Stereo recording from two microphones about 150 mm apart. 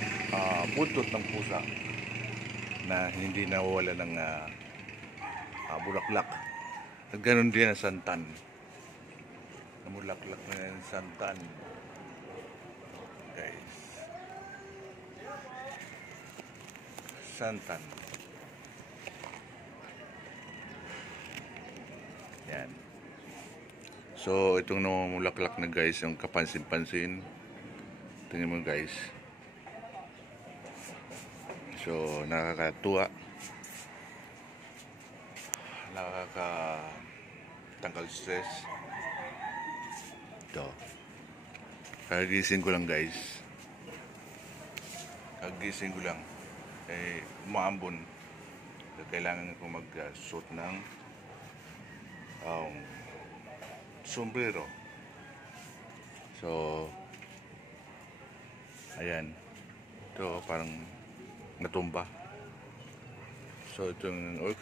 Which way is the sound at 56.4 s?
35° left (ahead or behind).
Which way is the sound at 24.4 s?
15° left (ahead or behind).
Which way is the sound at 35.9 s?
5° left (ahead or behind).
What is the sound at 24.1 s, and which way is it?
Speech, 35° left (ahead or behind).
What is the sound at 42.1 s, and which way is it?
Speech, 10° left (ahead or behind).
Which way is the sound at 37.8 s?
Centre (ahead or behind).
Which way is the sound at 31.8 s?
5° left (ahead or behind).